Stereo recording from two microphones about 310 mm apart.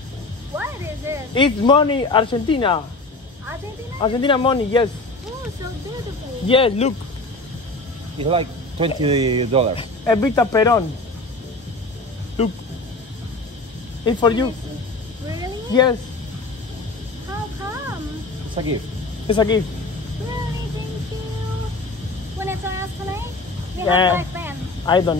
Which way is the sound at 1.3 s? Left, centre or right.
Centre.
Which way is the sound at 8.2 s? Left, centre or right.
Centre.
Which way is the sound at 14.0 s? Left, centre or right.
Centre.